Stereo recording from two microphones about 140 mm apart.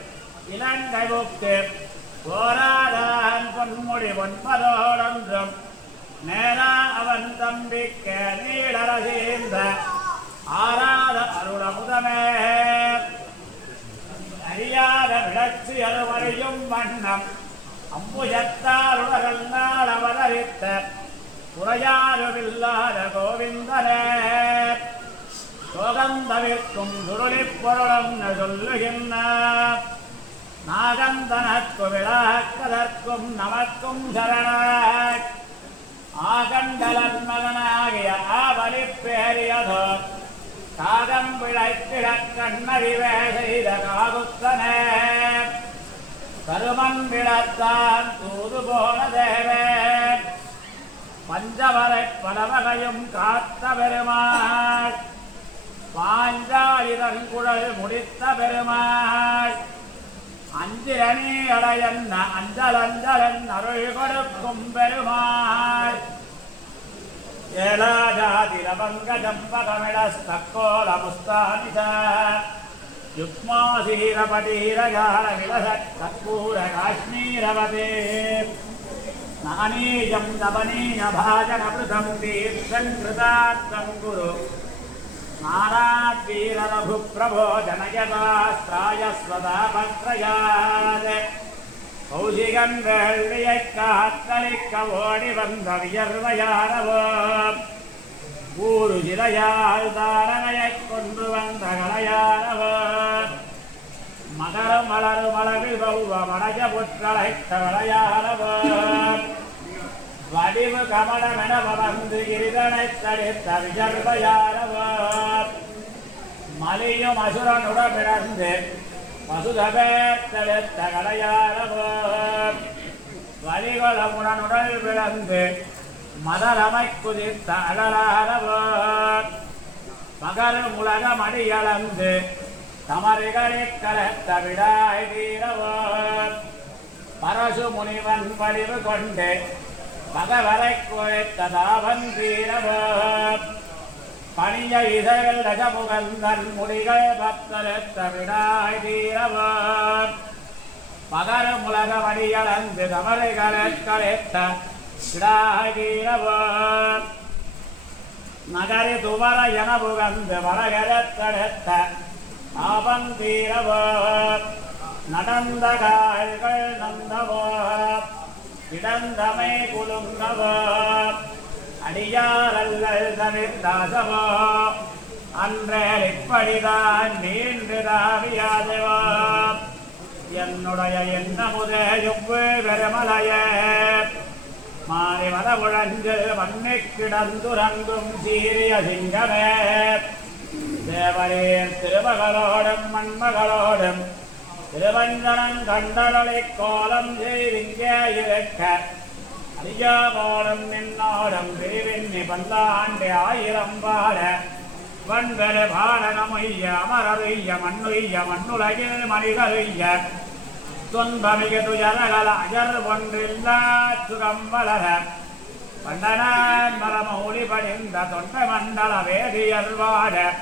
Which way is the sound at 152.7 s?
20° right (ahead or behind).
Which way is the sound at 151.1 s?
15° right (ahead or behind).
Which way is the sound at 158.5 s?
15° right (ahead or behind).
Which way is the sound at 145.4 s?
25° right (ahead or behind).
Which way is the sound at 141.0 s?
25° right (ahead or behind).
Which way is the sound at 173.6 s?
20° right (ahead or behind).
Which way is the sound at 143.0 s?
25° right (ahead or behind).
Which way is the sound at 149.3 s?
15° right (ahead or behind).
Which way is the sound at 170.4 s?
25° right (ahead or behind).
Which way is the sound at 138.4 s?
25° right (ahead or behind).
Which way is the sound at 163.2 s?
20° right (ahead or behind).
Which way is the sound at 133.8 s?
25° right (ahead or behind).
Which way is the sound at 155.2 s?
15° right (ahead or behind).